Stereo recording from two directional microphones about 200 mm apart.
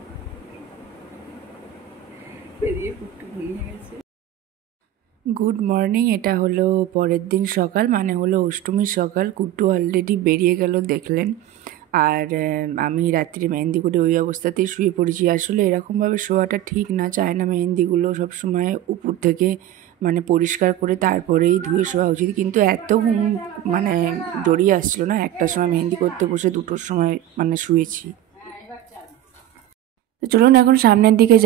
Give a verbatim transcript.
Good morning. এটা হলো পরের দিন সকাল, মানে হলো অষ্টমীর সকাল। কুট্টু অলরেডি বেরিয়ে গেল দেখলেন, আর আমি রাত্রে মেহেন্দি করে ওই অবস্থাতেই শুয়ে পড়েছি। আসলে এরকমভাবে শোয়াটা ঠিক না, চায় না মেহেন্দিগুলো সবসময় উপর থেকে মানে পরিষ্কার করে তারপরেই ধুয়ে শোয়া উচিত, কিন্তু এত ঘুম মানে জড়িয়ে আসছিলো না, একটার সময় মেহেন্দি করতে বসে দুটোর সময় মানে শুয়েছি। তো চলুন এখন সামনের দিকে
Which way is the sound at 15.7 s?
40° right (ahead or behind).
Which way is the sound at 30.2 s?
50° right (ahead or behind).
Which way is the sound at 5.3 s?
45° right (ahead or behind).